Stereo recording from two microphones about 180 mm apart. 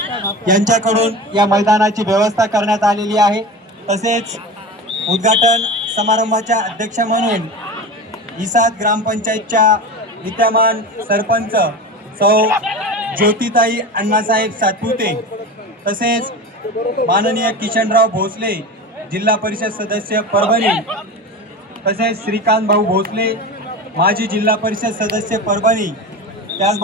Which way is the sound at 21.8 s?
60° right (ahead or behind).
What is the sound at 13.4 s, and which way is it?
A man's voice, 50° right (ahead or behind).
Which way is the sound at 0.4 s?
45° right (ahead or behind).